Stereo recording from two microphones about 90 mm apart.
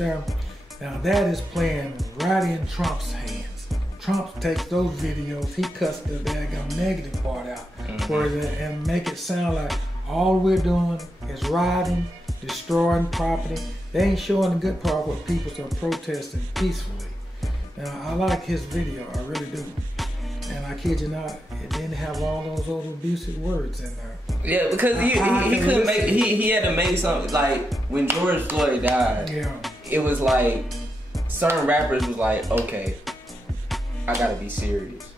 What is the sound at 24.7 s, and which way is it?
Speech, 20° right (ahead or behind).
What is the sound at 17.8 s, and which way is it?
Speech, centre (ahead or behind).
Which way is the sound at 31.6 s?
20° right (ahead or behind).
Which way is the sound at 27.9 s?
20° right (ahead or behind).